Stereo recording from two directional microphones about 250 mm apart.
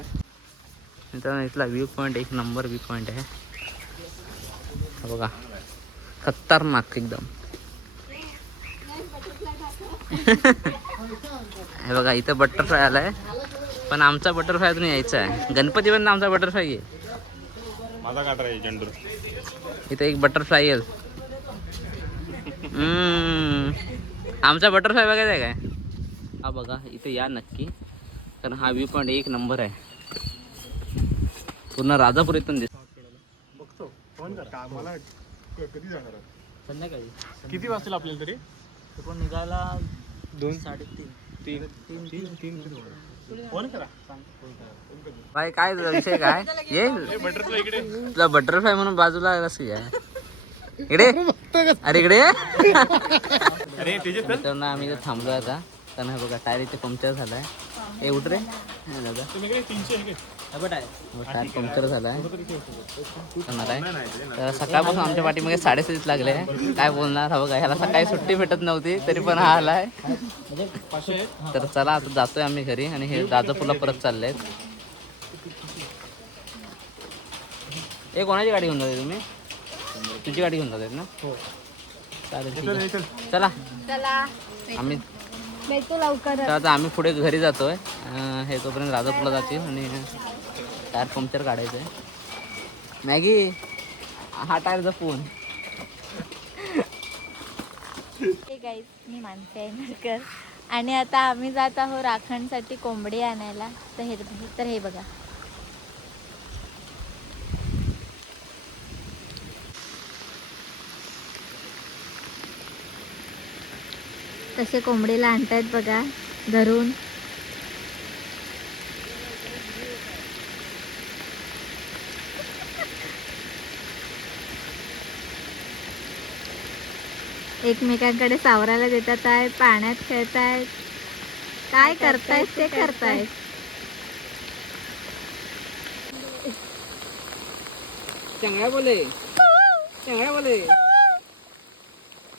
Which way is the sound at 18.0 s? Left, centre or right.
Right.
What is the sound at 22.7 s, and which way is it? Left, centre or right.
Speech, centre.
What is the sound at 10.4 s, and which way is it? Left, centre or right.
Speech, centre.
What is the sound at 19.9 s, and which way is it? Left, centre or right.
Speech, centre.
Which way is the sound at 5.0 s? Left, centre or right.
Centre.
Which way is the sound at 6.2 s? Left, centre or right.
Centre.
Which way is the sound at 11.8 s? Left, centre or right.
Centre.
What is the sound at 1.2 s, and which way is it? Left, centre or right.
Speech, centre.